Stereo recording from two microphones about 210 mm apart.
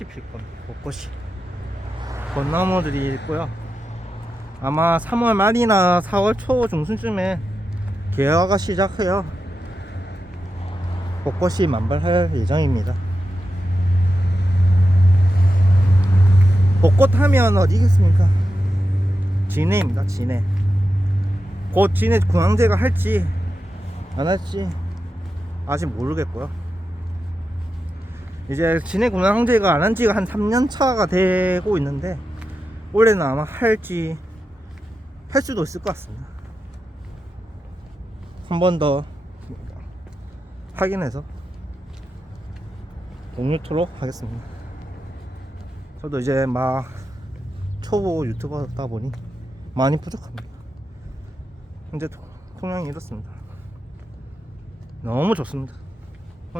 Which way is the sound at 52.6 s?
15° right (ahead or behind).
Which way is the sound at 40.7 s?
10° right (ahead or behind).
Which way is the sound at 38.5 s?
25° right (ahead or behind).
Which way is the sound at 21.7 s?
10° right (ahead or behind).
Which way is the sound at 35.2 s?
15° right (ahead or behind).